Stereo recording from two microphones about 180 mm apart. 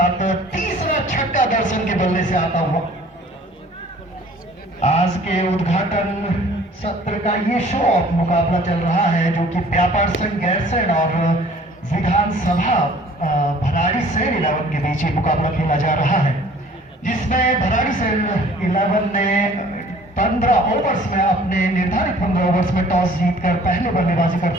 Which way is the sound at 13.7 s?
40° left (ahead or behind).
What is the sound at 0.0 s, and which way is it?
Music, 45° left (ahead or behind).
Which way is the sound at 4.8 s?
35° left (ahead or behind).